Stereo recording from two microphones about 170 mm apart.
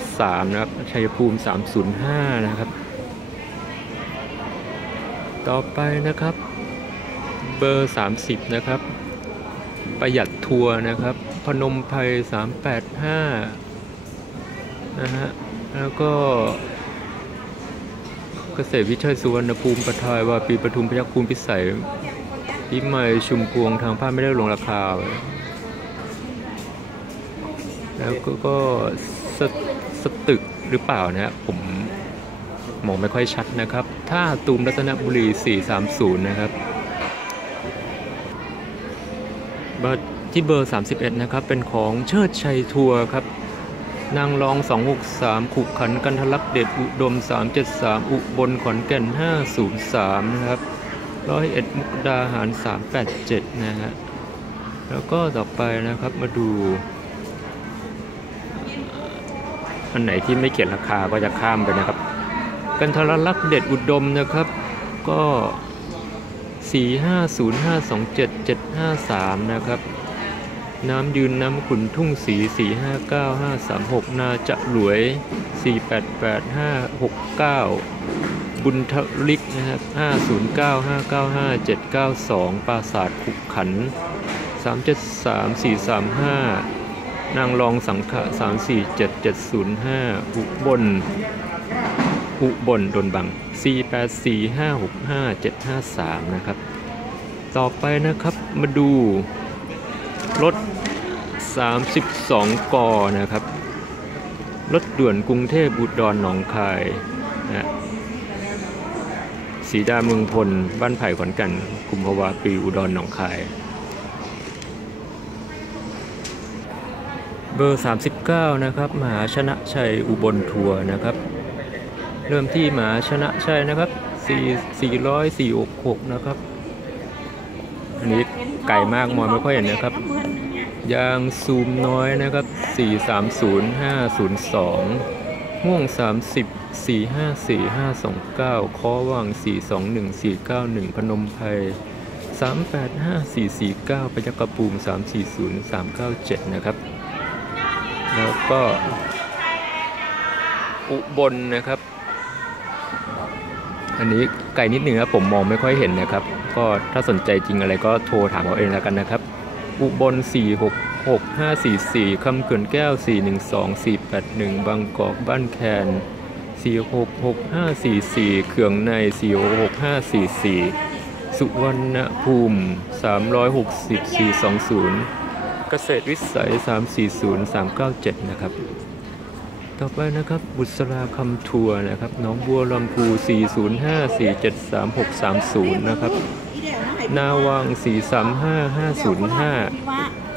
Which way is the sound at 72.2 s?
5° right (ahead or behind).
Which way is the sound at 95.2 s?
5° right (ahead or behind).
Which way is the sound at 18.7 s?
5° right (ahead or behind).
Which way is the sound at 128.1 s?
5° right (ahead or behind).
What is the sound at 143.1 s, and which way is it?
Speech, 5° right (ahead or behind).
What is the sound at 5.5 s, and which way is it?
A man's voice, 10° right (ahead or behind).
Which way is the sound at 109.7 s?
5° right (ahead or behind).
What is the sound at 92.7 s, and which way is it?
Speech, 5° right (ahead or behind).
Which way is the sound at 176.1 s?
10° right (ahead or behind).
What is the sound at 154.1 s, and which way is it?
Speech, 5° right (ahead or behind).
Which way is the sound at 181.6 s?
5° right (ahead or behind).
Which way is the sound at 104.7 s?
5° right (ahead or behind).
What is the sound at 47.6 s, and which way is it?
Speech, 5° right (ahead or behind).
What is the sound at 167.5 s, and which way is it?
Speech, 5° right (ahead or behind).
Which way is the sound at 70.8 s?
5° right (ahead or behind).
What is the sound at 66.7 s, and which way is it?
Speech, 5° right (ahead or behind).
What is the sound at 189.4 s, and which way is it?
Speech, 5° right (ahead or behind).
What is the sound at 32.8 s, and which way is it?
Speech, 5° right (ahead or behind).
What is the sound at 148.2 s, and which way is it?
Speech, centre (ahead or behind).